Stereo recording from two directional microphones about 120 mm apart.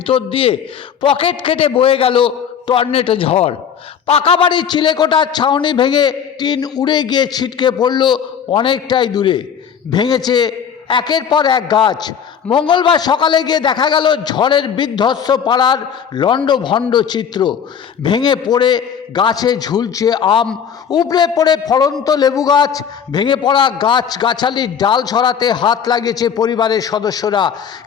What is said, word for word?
ভিতর দিয়ে পকেট কেটে বয়ে গেল টর্নেডো ঝড়। পাকা বাড়ির চিলেকোঠার ছাউনি ভেঙে টিন উড়ে গিয়ে ছিটকে পড়ল অনেকটাই দূরে। ভেঙেছে একের পর এক গাছ। মঙ্গলবার সকালে গিয়ে দেখা গেল ঝড়ের বিধ্বস্ত পাড়ার লণ্ডভণ্ড চিত্র। ভেঙে পড়ে গাছে ঝুলছে আম, উপড়ে পড়ে ফলন্ত লেবু গাছ। ভেঙে পড়া গাছ গাছালির ডাল ছড়াতে হাত লাগিয়েছে পরিবারের সদস্যরা।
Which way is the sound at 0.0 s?
45° left (ahead or behind).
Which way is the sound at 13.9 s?
40° left (ahead or behind).